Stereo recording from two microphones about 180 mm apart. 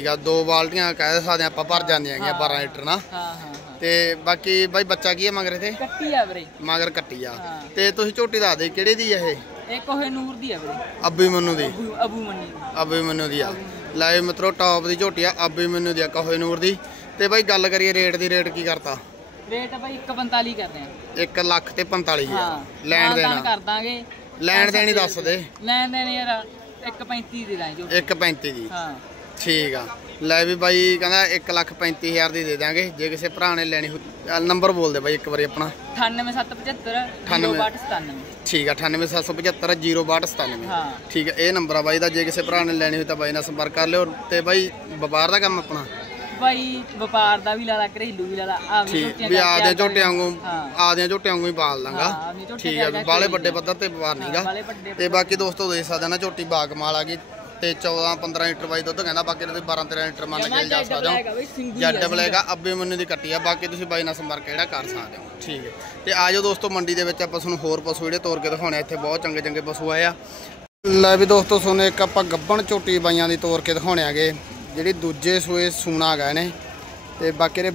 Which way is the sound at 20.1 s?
20° left (ahead or behind).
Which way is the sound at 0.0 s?
5° left (ahead or behind).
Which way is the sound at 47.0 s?
15° left (ahead or behind).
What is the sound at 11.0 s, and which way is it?
Speech, 10° left (ahead or behind).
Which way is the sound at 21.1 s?
5° left (ahead or behind).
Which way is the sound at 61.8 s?
5° left (ahead or behind).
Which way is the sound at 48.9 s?
5° left (ahead or behind).